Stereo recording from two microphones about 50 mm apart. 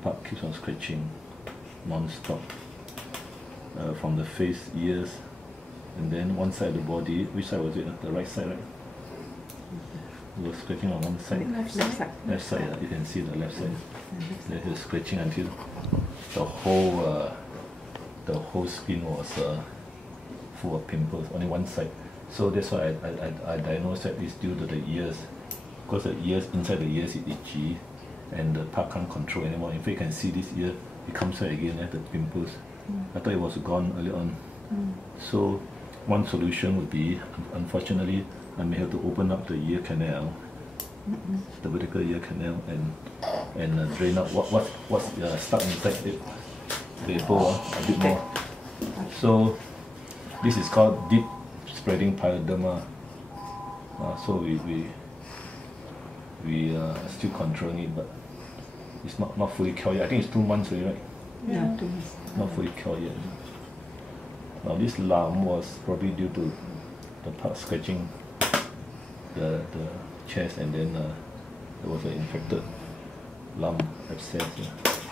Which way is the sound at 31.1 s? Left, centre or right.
Right.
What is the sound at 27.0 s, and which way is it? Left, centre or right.
Speech, right.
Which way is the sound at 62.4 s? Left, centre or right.
Centre.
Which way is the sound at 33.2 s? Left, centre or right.
Right.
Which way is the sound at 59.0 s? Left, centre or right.
Centre.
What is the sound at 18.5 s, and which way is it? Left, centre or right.
Speech, right.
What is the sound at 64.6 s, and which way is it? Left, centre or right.
Speech, centre.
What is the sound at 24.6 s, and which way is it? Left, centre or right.
Speech, centre.